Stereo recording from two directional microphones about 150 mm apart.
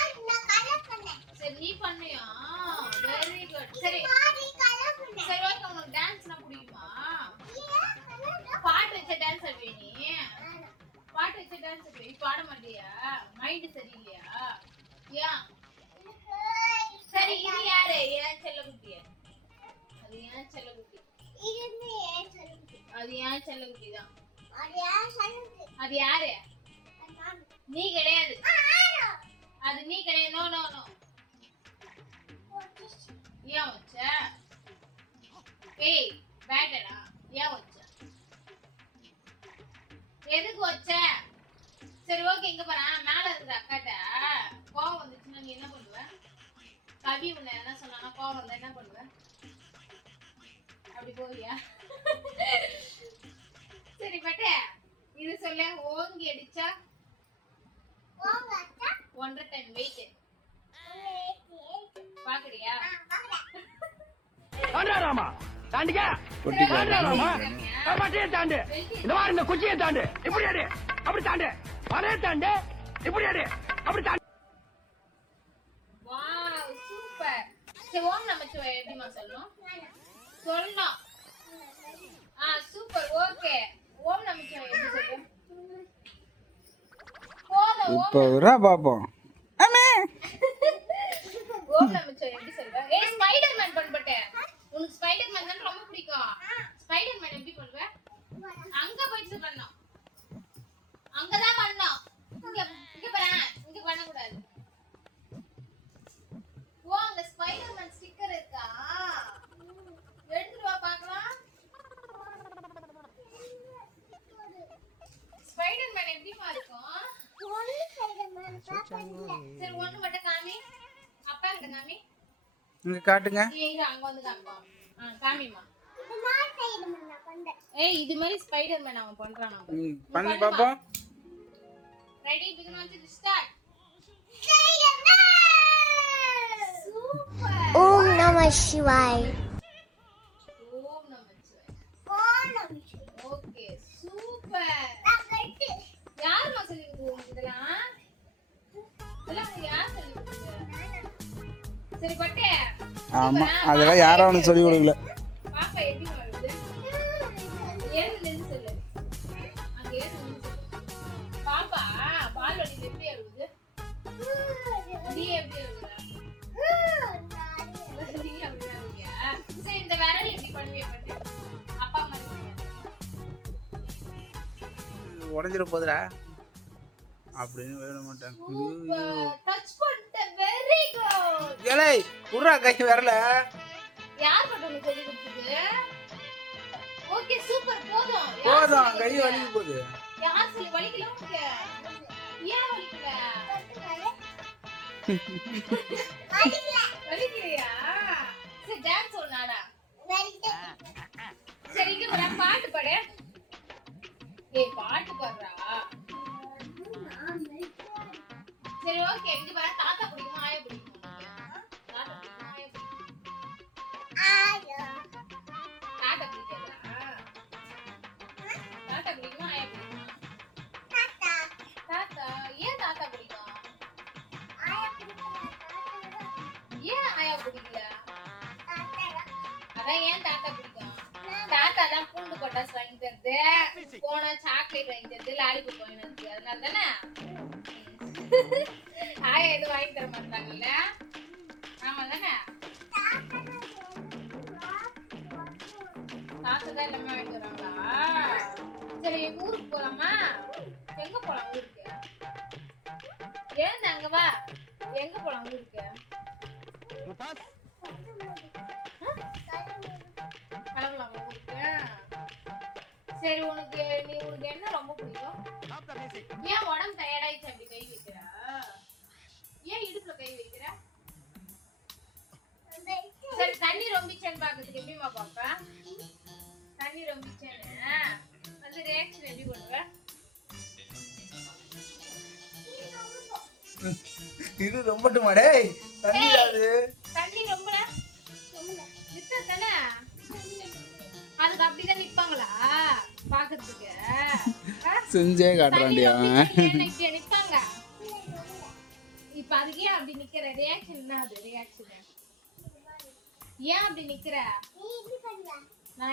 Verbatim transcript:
சரி நீ பண்ணியா வெரி குட் சரி சரி ஓகே உங்களுக்கு டான்ஸ்னா பிடிக்குமா பாட்டு வச்சு டான்ஸ் ஆடுவே நீ பாட்டு வச்சு டான்ஸ் ஆடுவே பாட மாட்டியா மைண்ட் சரியில்லையா ஏன் சரி இது யாரு ஏன் செல்லகுட்டி அது ஏன் செல்லகுட்டி இது ஏன் செல்லகுட்டி அது ஏன் செல்லகுட்டி தான் அது ஏன் செல்லகுட்டி அது யாரு நீ கிடையாது அது நீ கிடையாது நோ நோ நோ ஏன் வச்ச ஏய் பேட்டடா ஏன் வச்ச எதுக்கு வச்ச சரி ஓகே இங்க பாரு மேல இருக்குற அக்காட்ட கோவம் வந்துச்சுன்னா நீ என்ன பண்ணுவ கவி உன்னை என்ன சொன்னானா கோவம் வந்தா என்ன பண்ணுவ அப்படி போவியா சரி பட்டே இது சொல்ல ஓங்கி அடிச்சா ஓங்க அடிச்சா ஒன்றரை டன் வெயிட் பாக்குறியா தாண்டறாமா தாண்டிங்க தாண்டறாமா கமாட்டே தாண்டு இந்த மாதிரி இந்த குச்சியை தாண்டு இப்படி அடி அப்படி தாண்டு வரே தாண்டு இப்படி அடி அப்படி தாண்டு வாவ் சூப்பர் சரி ஓம் நமச்சிவாய எப்படிமா சொல்லணும் சொல்லணும் ஆ சூப்பர் ஓகே ஓம் நமச்சிவாய எப்படி சொல்றோம் இப்போ வரா பாப்போம் அம்மே ஓம் நமச்சிவாய எப்படி சொல்ற ஏய் ஸ்பைடர்மேன் பண்ணபட்டே உனக்கு ஸ்பைடர்மேன் தான் ரொம்ப பிடிக்கும் ஸ்பைடர்மேன் எப்படி பண்ணுவ அங்க போயிட்டு பண்ணனும் அங்க தான் பண்ணனும் இங்க இங்க பாரு இங்க பண்ண கூடாது ஓ அந்த ஸ்பைடர்மேன் ஸ்டிக்கர் இருக்கா எடுத்து வா பார்க்கலாம் ஸ்பைடர்மேன் எப்படிமா இருக்கும் ஒன்னு ஸ்பைடர்மேன் பாப்பீங்க சரி ஒன்னு மட்டும் காமி அப்பா கிட்ட காமி இங்க காட்டுங்க இங்க அங்க வந்து காம்பா ஆ காமிமா இது மாதிரி ஸ்பைடர்மேன் நான் பண்றேன் ஏய் இது மாதிரி ஸ்பைடர்மேன் அவன் பண்றான் நம்ம பண்ணு பாப்போம் ready begin to start Spiderman super ஓம் நம சிவாய் ஓம் நம சிவாய் ஓம் நம சிவாய் ஓகே சூப்பர் கரெக்ட் யார் மா சொல்லி கொடுத்தது இதெல்லாம் இதெல்லாம் யார் சொல்லி கொடுத்தது சரி பட்டே ஆமா அதெல்லாம் யாரோ அவனுக்கு சொல்லி கொடுக்கல பாப்பா எப்படி வருது ஏன் நின்னு சொல்லு அங்க ஏன் நின்னு பாப்பா பால் வலி எப்படி வருது நீ எப்படி வருது சரி இந்த விரல் எப்படி பண்ணுவீங்க பண்ணு அப்பா அம்மா உடைஞ்சிர போதுடா அப்படின்னு வேற மாட்டேன் டச் பண்ணிட்ட வெரி குட் ஏலே புறா கை விரல யார் பண்றது சொல்லி கொடுத்தது ஓகே சூப்பர் போதும் போதும் கை வலிக்கு போகுது யார் சொல்லி வலிக்கல உனக்கு ஏன் வலிக்கல வலிக்கல வலிக்கலையா சரி டான்ஸ் சொன்னாடா சரி இங்க ஒரு பாட்டு பாடு ஏய் பாட்டு பாடுறா சரி ஓகே இங்க வர தாத்தா பிடிக்குமா ஆயா பிடிக்குமா தாத்தா பிடிக்குமா ஆயா பிடிக்குமா ஆயா தாத்தா பிடிக்குமா தாத்தா பிடிக்குமா ஆயா பிடிக்குமா தாத்தா தாத்தா ஏன் தாத்தா பிடிக்கும் ஆயா பிடிக்கும் ஏன் ஆயா பிடிக்கல தாத்தா அதான் ஏன் தாத்தா பிடிக்கும் தாத்தா தான் பூண்டு கொட்டாஸ் வாங்கி தருது போனா சாக்லேட் வாங்கி தருது லாலிபாப் வாங்கி தருது அதனால தானே ஆயா எதுவும் வாங்கி தர மாட்டாங்கல்ல ஆமா தானே தாத்தா தான் எல்லாமே வாங்கி தராங்களா சரி ஊருக்கு போலாமா எங்க போலாம் ஊருக்கு ஏன் அங்க வா எங்க போலாம் ஊருக்கு கிளம்பலாமா ஊருக்கு சரி உனக்கு நீ உனக்கு என்ன ரொம்ப பிடிக்கும் ஏன் உடம்பு டயர்டாயிடுச்சு அப்படி கை வைக்கிறா ஏன் இடுப்புல கை வைக்கிற சரி தண்ணி ரொம்பிச்சேன்னு பாக்கிறதுக்கு எப்படிமா பாப்பா தண்ணி ரொம்பிச்சேன்னு வந்து ரியாக்ஷன் எப்படி பண்ணுவ இது ரொம்பட்டுமா டேய் தண்ணி அது தண்ணி ரொம்பல நித்த தானே அதுக்கு அப்படிதான் நிப்பாங்களா பாக்கிறதுக்கு செஞ்சே காட்றாண்டியா நிப்பாங்க இப்ப அதுக்கு ஏன் அப்படி நிக்கிற ரியாக்ஷன் என்ன அது ரியாக்ஷன் ஏன் அப்படி நிக்கிற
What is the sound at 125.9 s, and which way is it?
Children playing, centre (ahead or behind).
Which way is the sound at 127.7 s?
35° right (ahead or behind).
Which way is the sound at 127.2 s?
10° left (ahead or behind).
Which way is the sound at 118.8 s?
Centre (ahead or behind).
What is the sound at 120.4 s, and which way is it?
Speech, centre (ahead or behind).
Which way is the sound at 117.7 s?
Centre (ahead or behind).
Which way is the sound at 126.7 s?
Centre (ahead or behind).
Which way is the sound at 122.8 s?
25° left (ahead or behind).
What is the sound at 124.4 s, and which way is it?
Speech, centre (ahead or behind).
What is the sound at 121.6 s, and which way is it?
A woman's voice, 70° left (ahead or behind).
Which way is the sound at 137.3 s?
Centre (ahead or behind).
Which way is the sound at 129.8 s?
5° left (ahead or behind).